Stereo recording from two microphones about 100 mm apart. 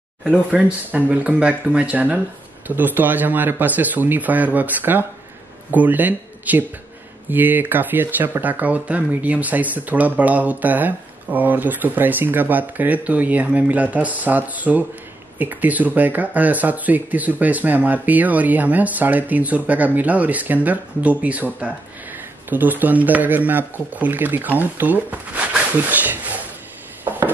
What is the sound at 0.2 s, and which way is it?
Speech, 10° right (ahead or behind).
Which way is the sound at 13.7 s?
15° right (ahead or behind).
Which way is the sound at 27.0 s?
20° right (ahead or behind).